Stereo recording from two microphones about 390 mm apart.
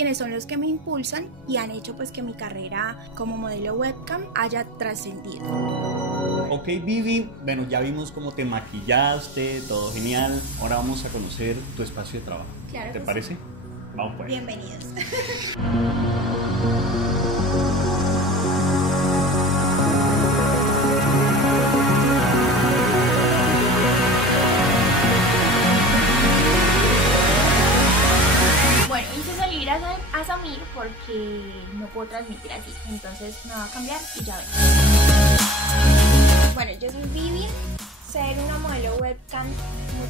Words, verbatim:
quienes son los que me impulsan y han hecho pues que mi carrera como modelo webcam haya trascendido. Ok, Vivi, bueno, ya vimos cómo te maquillaste, todo genial. Ahora vamos a conocer tu espacio de trabajo. Claro. ¿Te parece? Sí. Vamos pues. Bienvenidos. Bueno, hice salir a, a Samir porque no puedo transmitir así, entonces me va a cambiar y ya ven. Bueno, yo soy Vivi. Ser una modelo webcam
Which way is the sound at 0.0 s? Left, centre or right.
Right.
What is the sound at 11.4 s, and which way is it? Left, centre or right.
Speech, right.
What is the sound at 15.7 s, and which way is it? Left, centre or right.
Music, centre.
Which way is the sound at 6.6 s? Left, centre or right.
Right.